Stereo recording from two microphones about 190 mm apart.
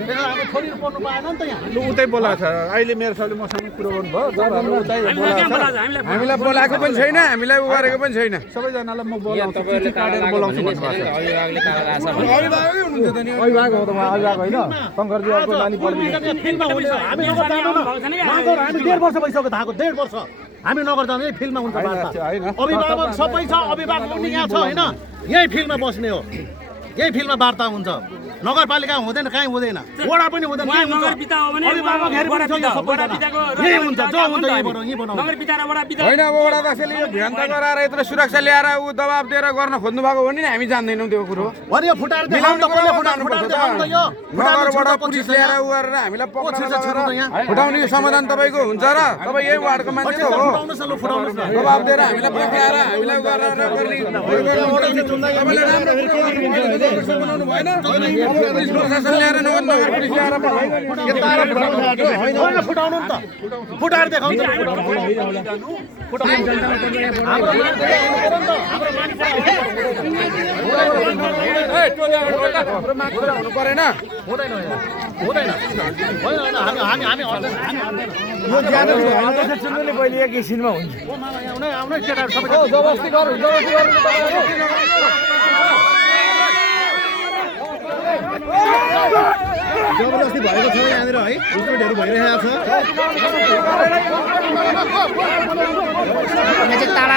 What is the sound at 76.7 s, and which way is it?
Speech, centre (ahead or behind).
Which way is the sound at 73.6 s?
10° left (ahead or behind).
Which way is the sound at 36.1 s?
25° left (ahead or behind).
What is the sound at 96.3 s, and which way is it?
Speech, 50° right (ahead or behind).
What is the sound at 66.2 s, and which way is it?
Speech, 60° right (ahead or behind).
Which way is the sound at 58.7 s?
70° left (ahead or behind).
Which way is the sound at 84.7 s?
50° right (ahead or behind).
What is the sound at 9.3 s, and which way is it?
A man's voice, 65° right (ahead or behind).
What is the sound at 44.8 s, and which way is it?
A man's voice, 20° left (ahead or behind).